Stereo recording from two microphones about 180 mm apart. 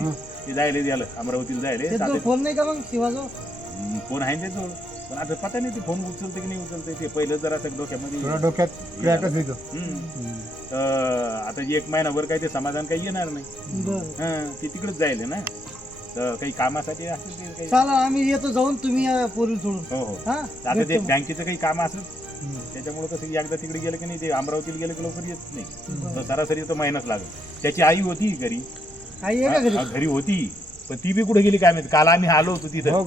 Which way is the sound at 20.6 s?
15° left (ahead or behind).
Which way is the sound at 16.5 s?
15° left (ahead or behind).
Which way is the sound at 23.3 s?
15° left (ahead or behind).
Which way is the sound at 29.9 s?
10° left (ahead or behind).